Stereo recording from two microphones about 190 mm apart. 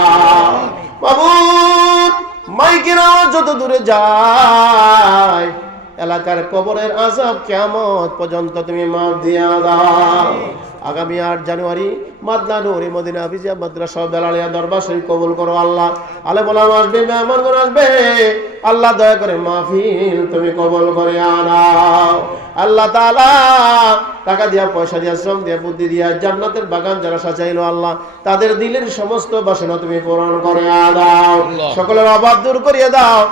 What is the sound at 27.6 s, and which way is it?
Speech, 15° right (ahead or behind).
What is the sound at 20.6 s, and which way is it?
Mantra, 25° right (ahead or behind).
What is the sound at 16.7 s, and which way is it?
Mantra, 25° right (ahead or behind).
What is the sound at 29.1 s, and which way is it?
Mantra, 25° right (ahead or behind).